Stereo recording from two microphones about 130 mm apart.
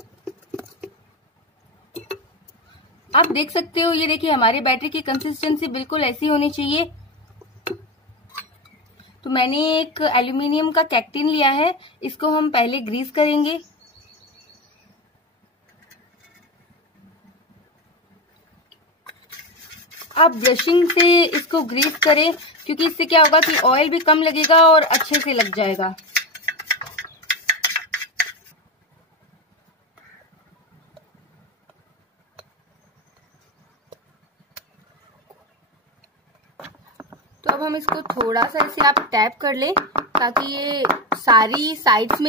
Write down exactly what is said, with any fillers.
आप देख सकते हो, ये देखिए हमारी बैटर की कंसिस्टेंसी बिल्कुल ऐसी होनी चाहिए। तो मैंने एक एल्यूमिनियम का कैक्टिन लिया है, इसको हम पहले ग्रीस करेंगे। आप ब्रशिंग से इसको ग्रीस करें, क्योंकि इससे क्या होगा कि ऑयल भी कम लगेगा और अच्छे से लग जाएगा। तो अब हम इसको थोड़ा सा ऐसे आप टैप कर लें ताकि ये सारी साइड्स में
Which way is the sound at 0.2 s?
5° left (ahead or behind).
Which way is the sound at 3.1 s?
45° left (ahead or behind).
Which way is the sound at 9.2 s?
40° left (ahead or behind).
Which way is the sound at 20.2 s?
40° left (ahead or behind).